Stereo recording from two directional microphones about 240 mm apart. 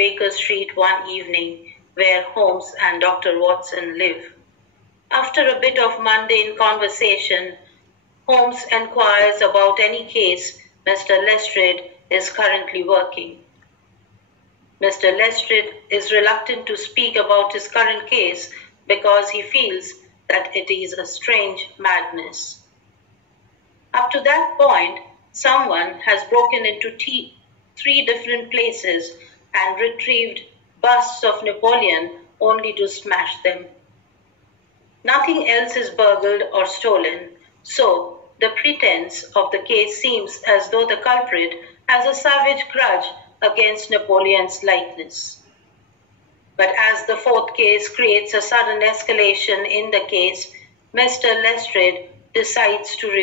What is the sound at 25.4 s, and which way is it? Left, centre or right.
A woman's voice, left.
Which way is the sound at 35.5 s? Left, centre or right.
Left.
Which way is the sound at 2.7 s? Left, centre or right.
Left.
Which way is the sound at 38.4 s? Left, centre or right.
Left.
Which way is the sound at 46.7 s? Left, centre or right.
Left.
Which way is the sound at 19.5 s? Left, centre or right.
Left.